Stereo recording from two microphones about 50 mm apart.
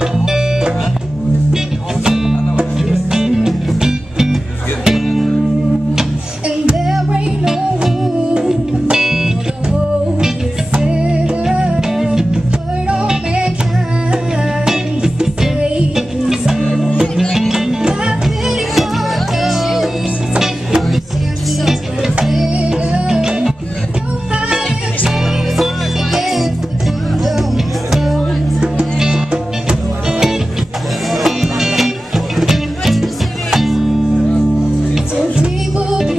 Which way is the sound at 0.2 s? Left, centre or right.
Centre.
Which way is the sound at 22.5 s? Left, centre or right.
Right.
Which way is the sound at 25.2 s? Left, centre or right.
Centre.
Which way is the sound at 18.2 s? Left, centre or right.
Centre.